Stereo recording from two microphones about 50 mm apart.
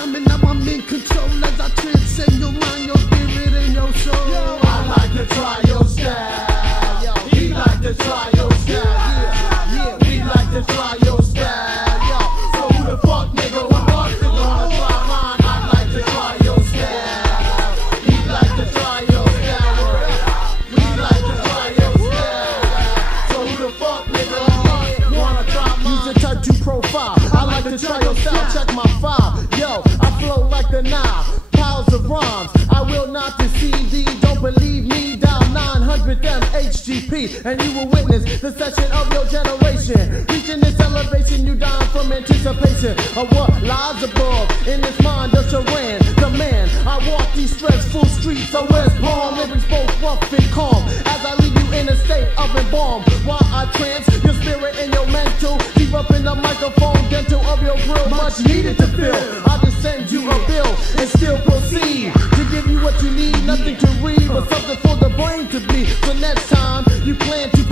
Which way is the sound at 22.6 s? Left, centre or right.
Left.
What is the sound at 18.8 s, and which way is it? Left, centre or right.
Music, left.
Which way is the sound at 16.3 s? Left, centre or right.
Left.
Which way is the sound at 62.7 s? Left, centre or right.
Left.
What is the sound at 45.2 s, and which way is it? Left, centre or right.
Music, left.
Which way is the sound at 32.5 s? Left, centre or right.
Left.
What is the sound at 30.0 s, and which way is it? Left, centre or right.
Music, left.